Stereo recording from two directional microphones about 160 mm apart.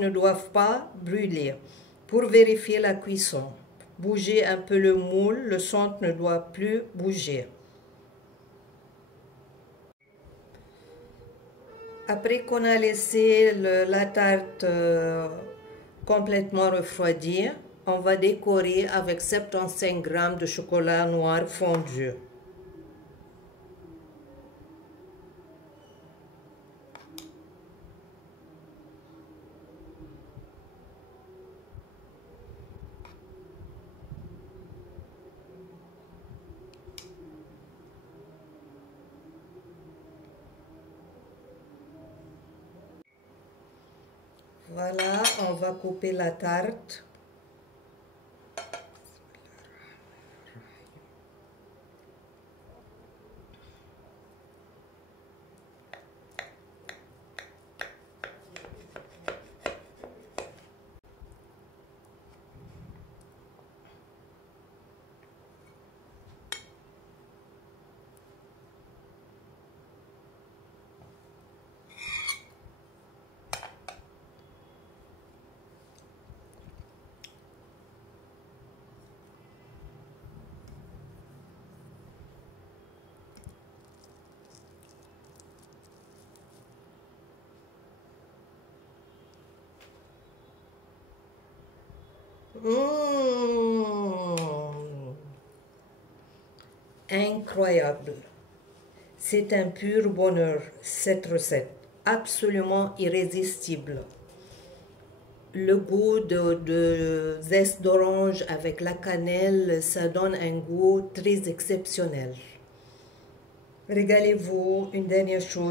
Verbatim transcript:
ne doivent pas brûler. Pour vérifier la cuisson, bougez un peu le moule, le centre ne doit plus bouger. Après qu'on a laissé le, la tarte euh, complètement refroidir, on va décorer avec soixante-quinze grammes de chocolat noir fondu. Voilà, on va couper la tarte. Mmh. Incroyable. C'est un pur bonheur, cette recette. Absolument irrésistible. Le goût de, de zeste d'orange avec la cannelle, ça donne un goût très exceptionnel. Régalez-vous. Une dernière chose.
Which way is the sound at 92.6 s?
65° left (ahead or behind).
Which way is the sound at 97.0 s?
90° left.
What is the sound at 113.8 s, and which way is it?
Mantra, 90° left.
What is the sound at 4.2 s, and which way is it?
Speech, 90° left.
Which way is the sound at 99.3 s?
90° left.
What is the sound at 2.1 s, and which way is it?
Speech, 90° left.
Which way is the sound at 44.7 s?
90° left.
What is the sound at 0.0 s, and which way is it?
Speech, 90° left.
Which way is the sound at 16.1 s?
90° left.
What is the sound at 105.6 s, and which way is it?
Mantra, 90° left.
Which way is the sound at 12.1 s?
90° left.